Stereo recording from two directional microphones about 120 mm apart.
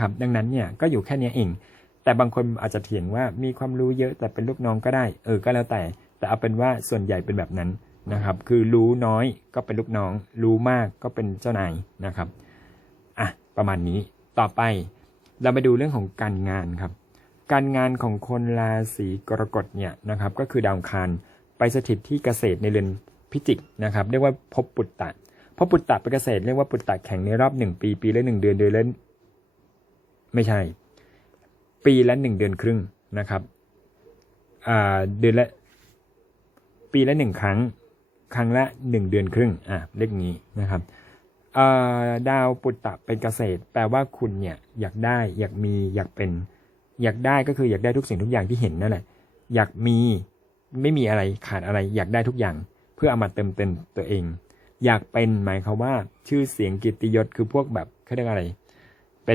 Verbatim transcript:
ครับดังนั้นเนี่ยก็อยู่แค่นี้เองแต่บางคนอาจจะเถียงว่ามีความรู้เยอะแต่เป็นลูกน้องก็ได้เออก็แล้วแต่แต่เอาเป็นว่าส่วนใหญ่เป็นแบบนั้นนะครับคือรู้น้อยก็เป็นลูกน้องรู้มากก็เป็นเจ้านายนะครับอ่ะประมาณนี้ต่อไปเราไปดูเรื่องของการงานครับการงานของคนราศีกรกฎเนี่ยนะครับก็คือดาวอังคารไปสถิตที่เกษตรในเรือนพิจิกนะครับเรียกว่าภพปุตตะภพปุตตะเป็นเกษตรเรียกว่าปุตตะแข่งในรอบหนึ่งปีปีละหนึ่งเดือนเดือนละไม่ใช่ปีละหนึ่งเดือนครึ่งนะครับอ่าเดือนละปีละหนึ่งครั้งครั้งละหนึ่งเดือนครึ่งอ่ะเรียกงี้นะครับอ่าดาวปุตตะเป็นเกษตรแปลว่าคุณเนี่ยอยากได้อยากมีอยากเป็นอยากได้ก็คืออยากได้ทุกสิ่งทุกอย่างที่เห็นนั่นแหละอยากมีไม่มีอะไรขาดอะไรอยากได้ทุกอย่างเพื่อเอามาเติมเต็มตัวเองอยากเป็นหมายความว่าชื่อเสียงกิตติยศคือพวกแบบเขาเรียกอะไร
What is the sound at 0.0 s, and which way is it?
Speech, 10° left (ahead or behind).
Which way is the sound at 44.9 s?
25° left (ahead or behind).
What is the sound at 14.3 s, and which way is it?
Speech, centre (ahead or behind).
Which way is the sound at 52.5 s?
25° left (ahead or behind).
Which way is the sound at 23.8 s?
Centre (ahead or behind).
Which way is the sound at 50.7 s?
15° left (ahead or behind).